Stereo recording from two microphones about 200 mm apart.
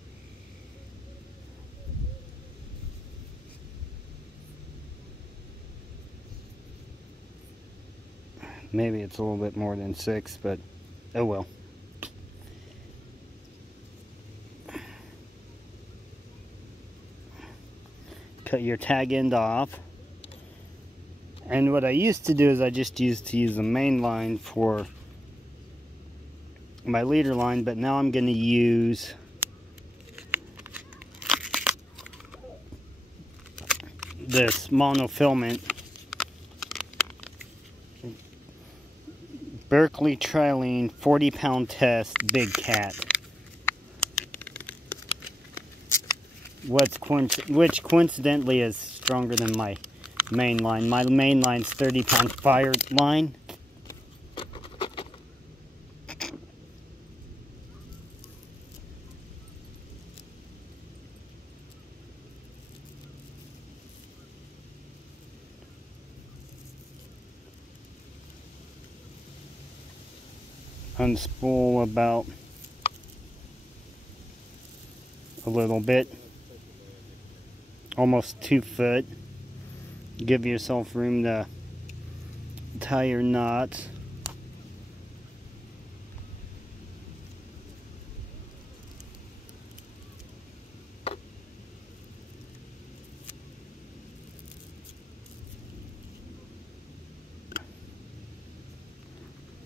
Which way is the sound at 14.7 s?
Centre (ahead or behind).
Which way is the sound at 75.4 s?
Centre (ahead or behind).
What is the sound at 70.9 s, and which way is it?
Speech, centre (ahead or behind).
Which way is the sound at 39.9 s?
Centre (ahead or behind).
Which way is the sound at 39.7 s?
Centre (ahead or behind).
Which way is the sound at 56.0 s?
5° left (ahead or behind).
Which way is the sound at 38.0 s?
Centre (ahead or behind).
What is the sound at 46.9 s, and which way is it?
Speech, 10° right (ahead or behind).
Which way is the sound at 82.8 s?
5° right (ahead or behind).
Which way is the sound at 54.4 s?
25° left (ahead or behind).